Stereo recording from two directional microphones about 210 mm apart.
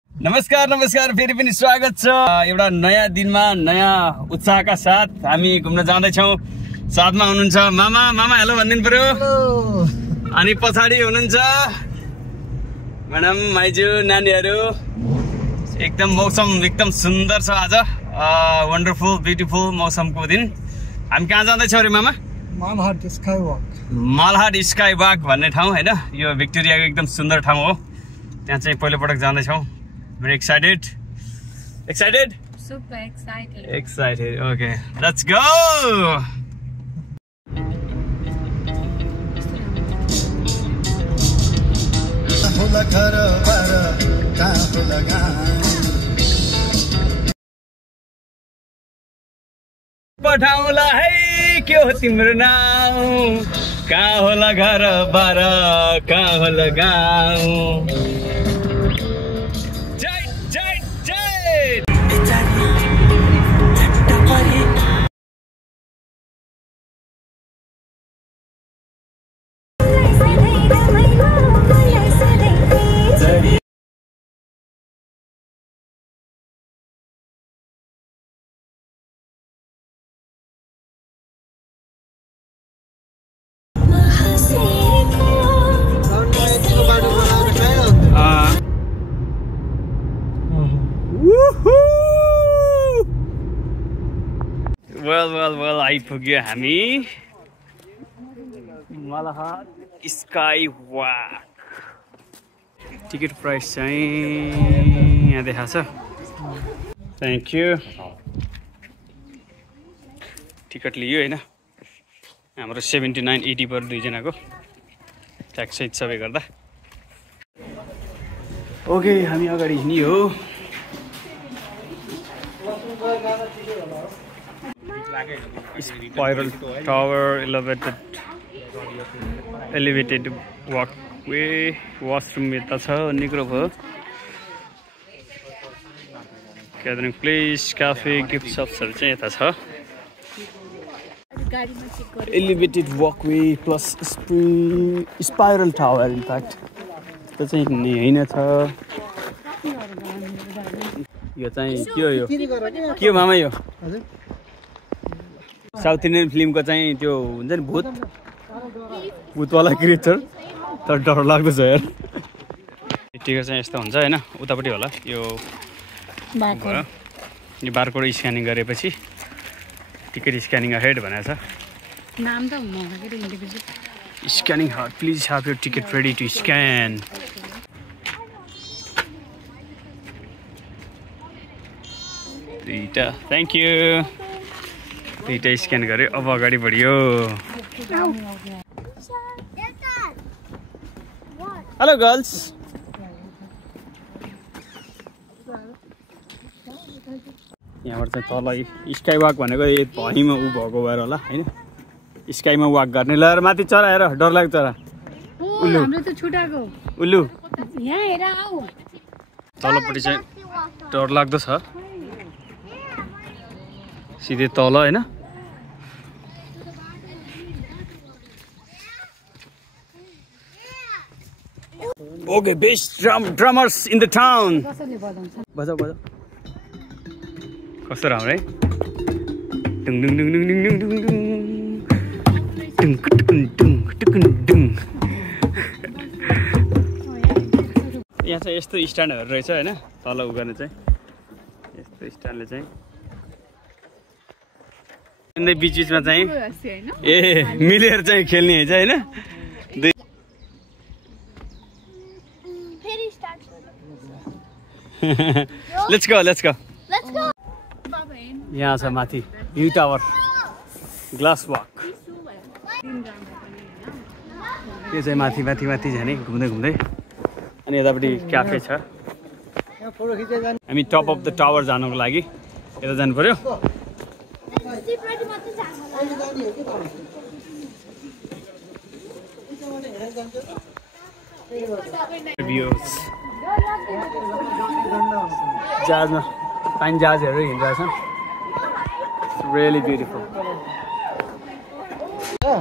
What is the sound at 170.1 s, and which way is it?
Speech, 10° left (ahead or behind).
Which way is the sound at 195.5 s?
90° left.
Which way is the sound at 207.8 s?
30° left (ahead or behind).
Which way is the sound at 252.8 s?
10° left (ahead or behind).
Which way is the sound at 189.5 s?
65° left (ahead or behind).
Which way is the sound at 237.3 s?
20° right (ahead or behind).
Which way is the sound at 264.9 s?
15° left (ahead or behind).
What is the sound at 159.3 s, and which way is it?
Speech, 20° left (ahead or behind).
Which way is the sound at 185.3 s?
15° left (ahead or behind).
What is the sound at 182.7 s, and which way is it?
Speech, 15° left (ahead or behind).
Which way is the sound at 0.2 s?
25° right (ahead or behind).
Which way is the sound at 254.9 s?
30° left (ahead or behind).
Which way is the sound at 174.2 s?
20° left (ahead or behind).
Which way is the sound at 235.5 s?
15° left (ahead or behind).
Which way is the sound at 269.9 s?
60° left (ahead or behind).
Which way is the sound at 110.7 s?
Centre (ahead or behind).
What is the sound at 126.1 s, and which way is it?
Speech, 5° left (ahead or behind).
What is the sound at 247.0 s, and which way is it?
Speech, 25° left (ahead or behind).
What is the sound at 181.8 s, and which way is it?
Music, 30° left (ahead or behind).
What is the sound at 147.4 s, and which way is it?
Speech, 20° left (ahead or behind).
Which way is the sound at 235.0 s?
30° left (ahead or behind).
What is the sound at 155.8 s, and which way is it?
Speech, 10° left (ahead or behind).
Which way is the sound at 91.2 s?
10° left (ahead or behind).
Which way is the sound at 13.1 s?
20° left (ahead or behind).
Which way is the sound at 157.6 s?
10° left (ahead or behind).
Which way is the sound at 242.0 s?
10° left (ahead or behind).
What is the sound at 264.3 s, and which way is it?
Children playing, centre (ahead or behind).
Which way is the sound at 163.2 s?
10° left (ahead or behind).